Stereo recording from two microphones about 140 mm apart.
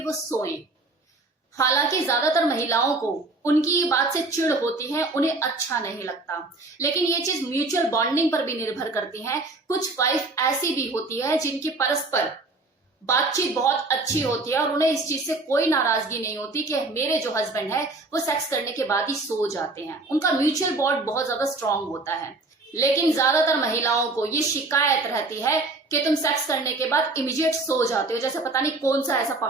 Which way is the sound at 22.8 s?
20° left (ahead or behind).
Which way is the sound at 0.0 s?
20° left (ahead or behind).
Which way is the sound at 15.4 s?
20° left (ahead or behind).